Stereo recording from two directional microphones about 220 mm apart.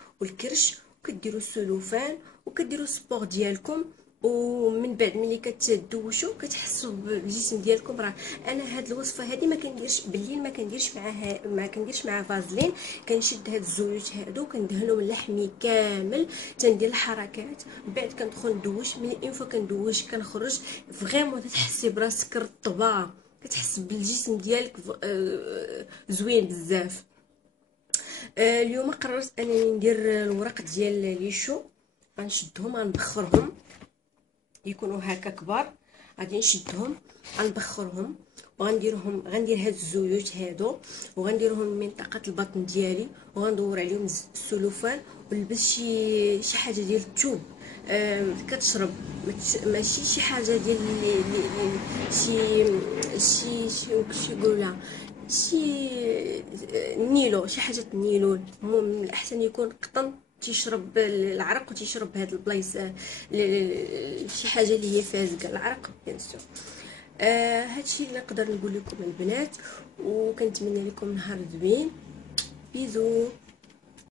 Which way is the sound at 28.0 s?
15° right (ahead or behind).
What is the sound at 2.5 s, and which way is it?
A woman's voice, 10° right (ahead or behind).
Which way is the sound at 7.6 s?
10° right (ahead or behind).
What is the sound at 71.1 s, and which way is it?
Speech, 15° right (ahead or behind).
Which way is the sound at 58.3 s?
15° right (ahead or behind).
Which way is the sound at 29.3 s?
10° right (ahead or behind).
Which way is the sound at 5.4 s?
10° right (ahead or behind).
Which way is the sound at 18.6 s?
15° right (ahead or behind).